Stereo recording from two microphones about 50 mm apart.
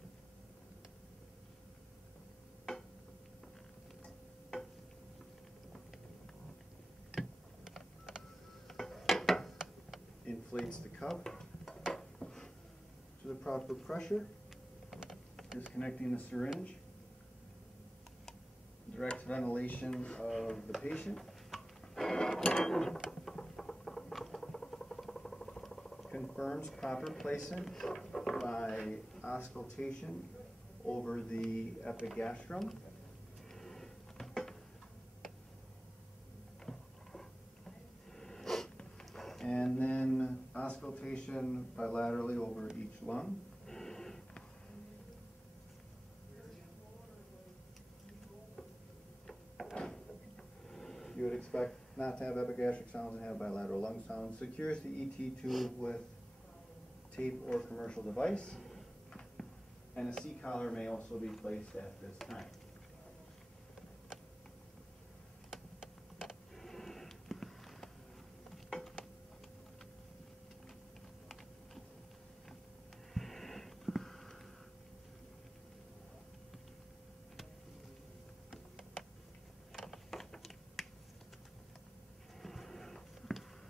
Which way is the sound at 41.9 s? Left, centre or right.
Centre.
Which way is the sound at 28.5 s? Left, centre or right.
Left.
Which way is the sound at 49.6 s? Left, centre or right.
Centre.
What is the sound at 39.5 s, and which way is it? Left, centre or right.
Mantra, centre.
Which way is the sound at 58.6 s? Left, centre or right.
Centre.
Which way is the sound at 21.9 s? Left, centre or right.
Centre.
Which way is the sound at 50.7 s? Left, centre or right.
Centre.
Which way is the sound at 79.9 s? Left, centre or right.
Centre.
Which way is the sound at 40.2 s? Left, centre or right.
Left.